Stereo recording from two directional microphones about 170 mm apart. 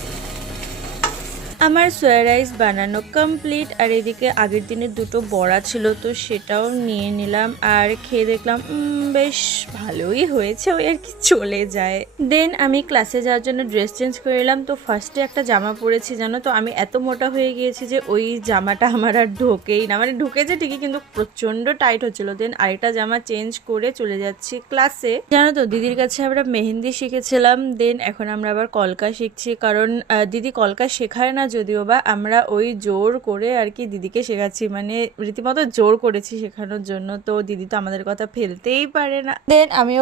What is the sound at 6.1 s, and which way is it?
A woman's voice, 35° right (ahead or behind).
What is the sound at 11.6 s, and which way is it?
A woman's voice, 35° right (ahead or behind).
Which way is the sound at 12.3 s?
25° right (ahead or behind).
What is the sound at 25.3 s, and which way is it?
A woman's voice, 35° right (ahead or behind).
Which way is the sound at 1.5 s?
40° right (ahead or behind).